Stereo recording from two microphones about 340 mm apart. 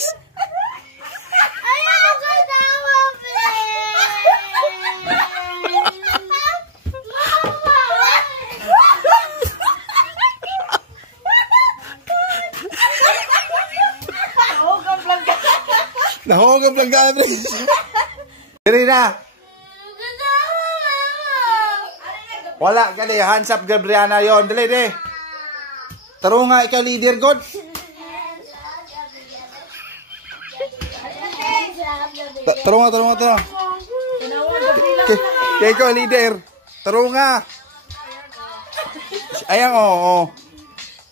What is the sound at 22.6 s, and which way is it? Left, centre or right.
Speech, centre.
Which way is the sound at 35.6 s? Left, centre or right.
Centre.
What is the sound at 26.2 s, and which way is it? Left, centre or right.
Speech, centre.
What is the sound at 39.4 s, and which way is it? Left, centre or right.
Speech, centre.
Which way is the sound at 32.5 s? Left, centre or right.
Centre.